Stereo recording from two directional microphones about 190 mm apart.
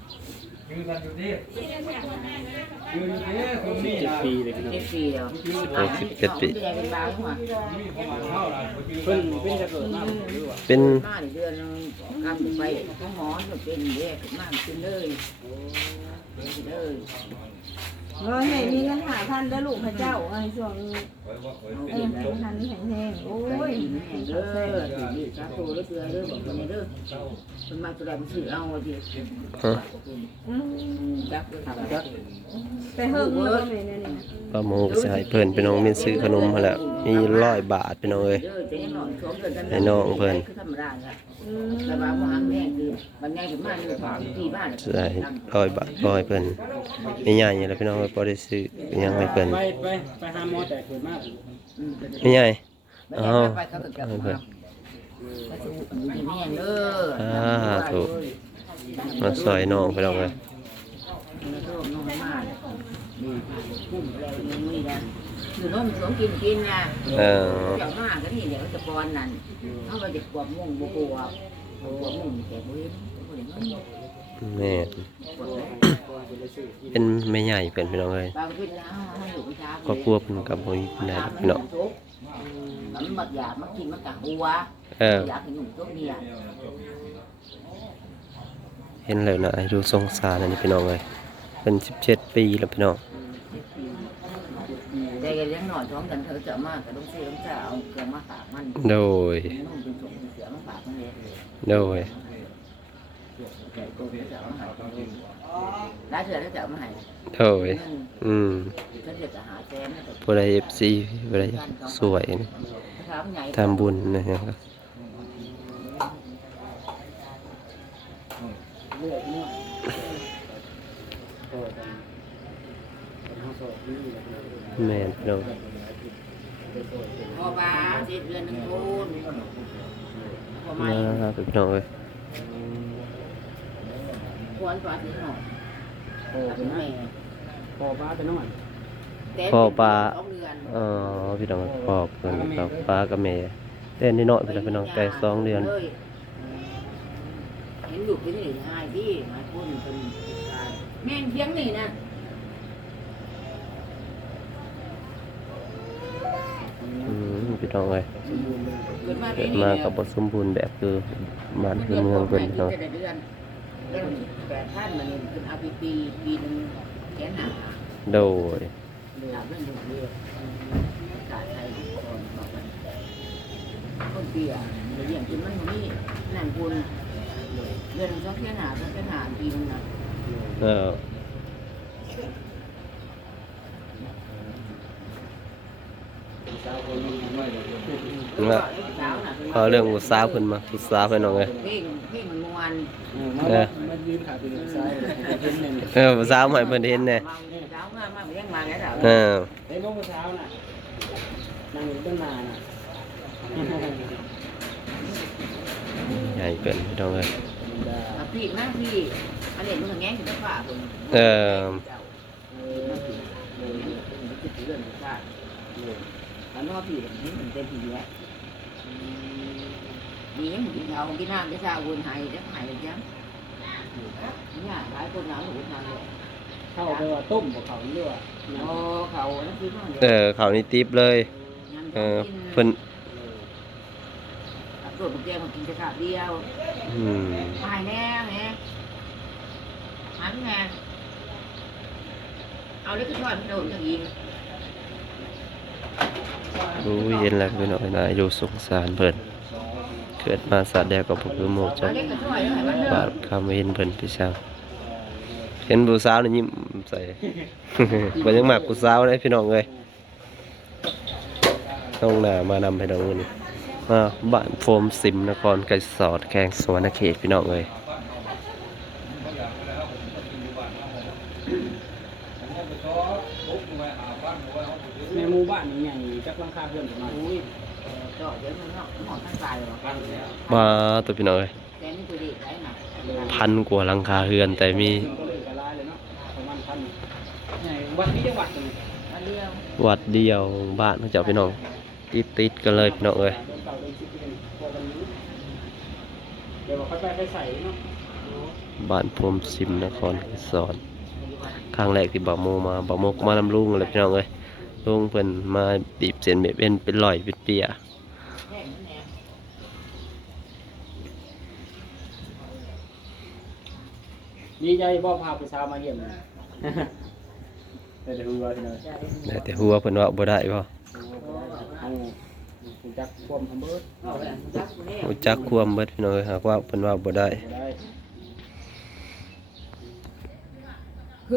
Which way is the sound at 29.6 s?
5° left (ahead or behind).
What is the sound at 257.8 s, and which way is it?
Speech, centre (ahead or behind).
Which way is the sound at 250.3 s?
10° right (ahead or behind).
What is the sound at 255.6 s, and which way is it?
Speech, centre (ahead or behind).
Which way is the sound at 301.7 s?
20° left (ahead or behind).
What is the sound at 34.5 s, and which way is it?
Speech, 5° left (ahead or behind).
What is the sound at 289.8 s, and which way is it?
Speech, 40° left (ahead or behind).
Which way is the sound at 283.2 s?
5° left (ahead or behind).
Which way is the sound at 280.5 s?
Centre (ahead or behind).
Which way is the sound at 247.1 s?
5° left (ahead or behind).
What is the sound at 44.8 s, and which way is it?
Speech, centre (ahead or behind).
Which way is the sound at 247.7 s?
10° right (ahead or behind).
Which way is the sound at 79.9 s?
5° left (ahead or behind).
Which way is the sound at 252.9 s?
5° right (ahead or behind).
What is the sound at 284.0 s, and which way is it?
Speech, 5° left (ahead or behind).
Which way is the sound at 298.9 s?
20° left (ahead or behind).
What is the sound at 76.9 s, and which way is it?
Speech, 10° left (ahead or behind).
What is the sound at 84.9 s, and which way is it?
Speech, 5° right (ahead or behind).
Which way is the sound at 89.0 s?
5° right (ahead or behind).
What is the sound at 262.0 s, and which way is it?
Speech, 10° right (ahead or behind).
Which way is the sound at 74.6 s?
20° left (ahead or behind).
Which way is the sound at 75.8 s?
25° left (ahead or behind).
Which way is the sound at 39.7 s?
Centre (ahead or behind).